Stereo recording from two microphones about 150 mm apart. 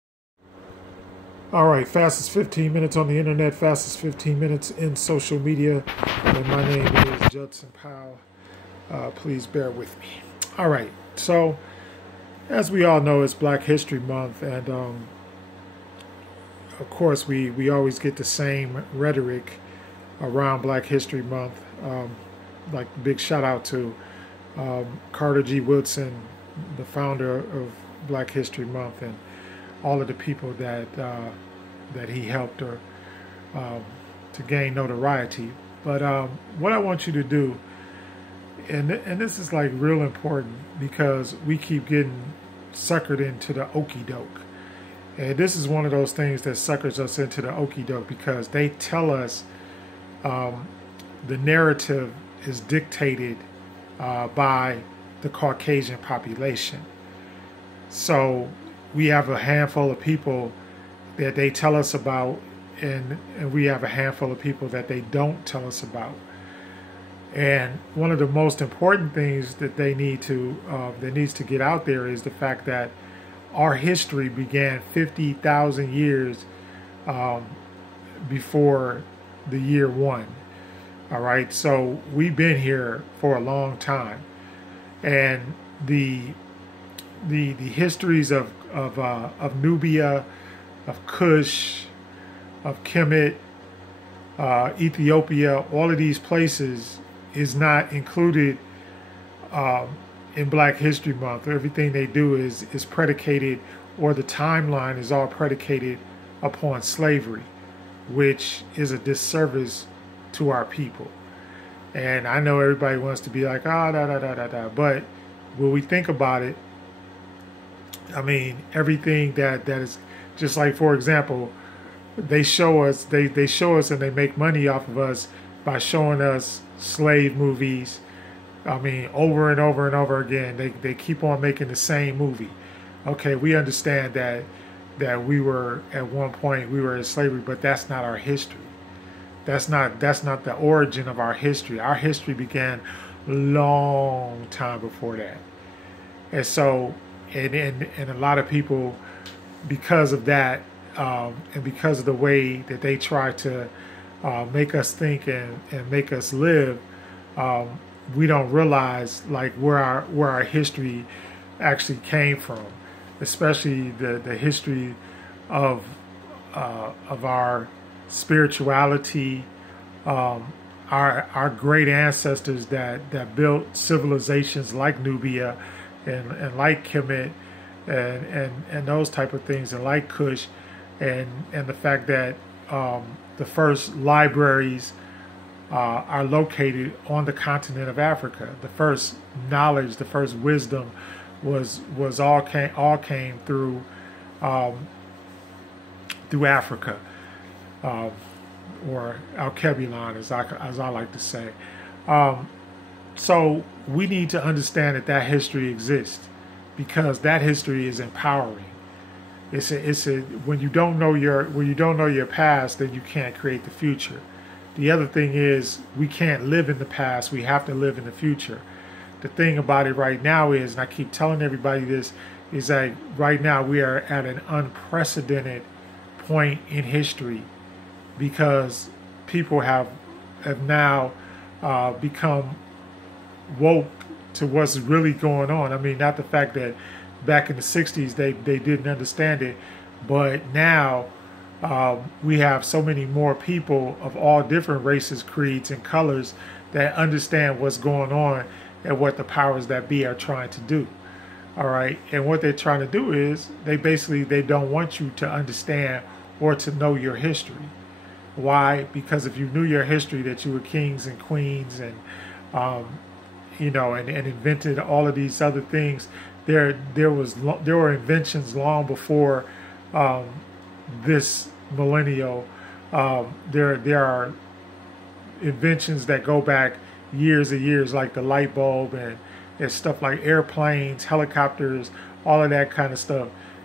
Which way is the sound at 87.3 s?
10° right (ahead or behind).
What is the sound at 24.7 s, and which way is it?
Speech, centre (ahead or behind).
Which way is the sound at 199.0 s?
5° right (ahead or behind).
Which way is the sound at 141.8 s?
5° right (ahead or behind).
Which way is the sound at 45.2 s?
10° right (ahead or behind).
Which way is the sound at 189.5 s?
5° right (ahead or behind).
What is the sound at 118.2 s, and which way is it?
Speech, 5° right (ahead or behind).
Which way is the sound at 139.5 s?
5° right (ahead or behind).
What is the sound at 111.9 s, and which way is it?
Speech, 5° right (ahead or behind).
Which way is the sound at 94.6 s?
5° right (ahead or behind).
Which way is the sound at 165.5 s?
10° right (ahead or behind).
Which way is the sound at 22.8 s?
5° right (ahead or behind).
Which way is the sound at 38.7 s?
10° right (ahead or behind).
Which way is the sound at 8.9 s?
5° right (ahead or behind).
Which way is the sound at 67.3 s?
10° right (ahead or behind).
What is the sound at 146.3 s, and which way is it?
Speech, 5° right (ahead or behind).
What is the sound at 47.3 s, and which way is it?
Speech, 10° right (ahead or behind).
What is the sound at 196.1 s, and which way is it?
Speech, 5° right (ahead or behind).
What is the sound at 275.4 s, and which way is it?
Speech, 10° right (ahead or behind).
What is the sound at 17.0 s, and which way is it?
Speech, 10° right (ahead or behind).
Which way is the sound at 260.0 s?
10° right (ahead or behind).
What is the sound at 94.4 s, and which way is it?
Speech, 5° right (ahead or behind).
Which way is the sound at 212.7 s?
5° right (ahead or behind).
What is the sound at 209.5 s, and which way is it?
Speech, 5° right (ahead or behind).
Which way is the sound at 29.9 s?
10° right (ahead or behind).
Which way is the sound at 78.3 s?
5° right (ahead or behind).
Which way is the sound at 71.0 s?
10° right (ahead or behind).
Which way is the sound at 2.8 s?
15° right (ahead or behind).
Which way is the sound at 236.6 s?
10° right (ahead or behind).